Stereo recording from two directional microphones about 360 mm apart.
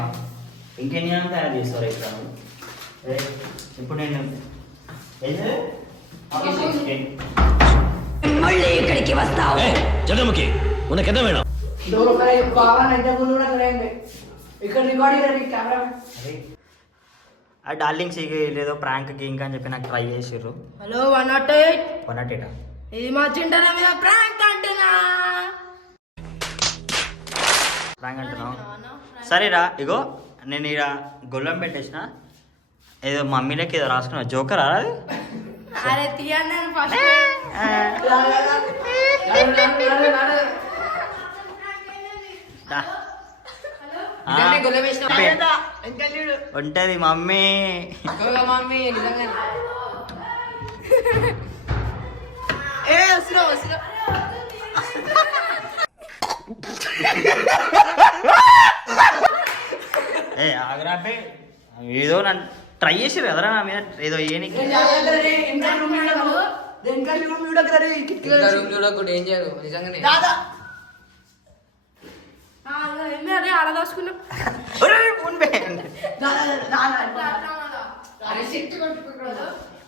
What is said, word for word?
ఇంకెన్ని ఏమైనా తయారు చేస్తారు ఇక్కడ ఇప్పుడు నేను మళ్ళీ ఇక్కడికి వస్తావు జగముఖి ఉనకెద వేణం డోర్ పై కావాలని అంటే గునుడా కరేంగే ఇక్కడ రికార్డింగ్ రెడీ కెమెరా అరే ఆ డార్లింగ్స్ లేదో ప్రాంక్ కి ఇంకా అని చెప్పి నాకు ట్రై చేసిర్రు hello one not eight one not eight ఇది మా చింటన మీద ప్రాంక్ అంటున్నా ప్రాంక్ అంటున్నా సరేరా ఇగో నేను ఇక్కడ గొల్లం పెట్టేసిన ఏదో మమ్మీలకి ఏదో రాసుకున్నా జోకర్ అది అరే తీయండి ఫస్ట్ ఉంటది మమ్మీ ఏ ఆగ్రాపే ఏదో నన్ను ట్రై చేసారు కదరా నా మీద ఏదో ఏనికి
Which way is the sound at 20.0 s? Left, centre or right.
Centre.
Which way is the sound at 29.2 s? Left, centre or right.
Centre.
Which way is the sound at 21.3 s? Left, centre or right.
Centre.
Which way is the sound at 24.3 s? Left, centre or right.
Centre.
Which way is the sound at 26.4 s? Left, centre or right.
Centre.